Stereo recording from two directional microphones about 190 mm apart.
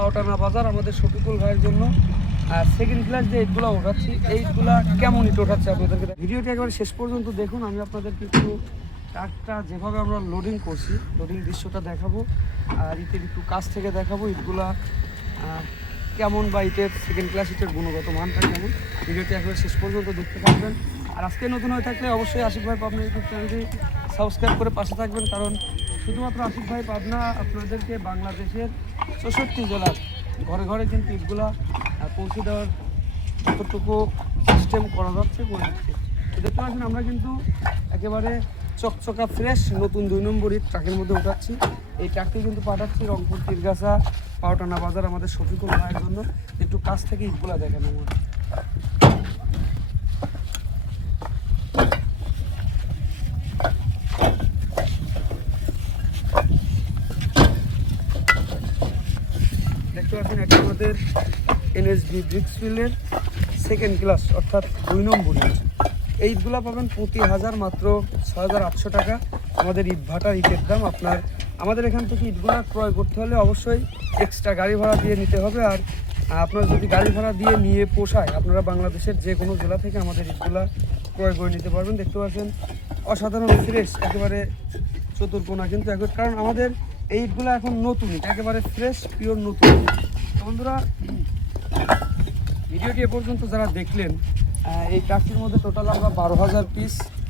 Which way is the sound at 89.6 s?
50° right (ahead or behind).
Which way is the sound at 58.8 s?
25° right (ahead or behind).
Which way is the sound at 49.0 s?
30° right (ahead or behind).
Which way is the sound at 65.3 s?
35° right (ahead or behind).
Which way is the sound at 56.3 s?
15° right (ahead or behind).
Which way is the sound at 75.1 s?
5° left (ahead or behind).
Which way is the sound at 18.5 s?
60° left (ahead or behind).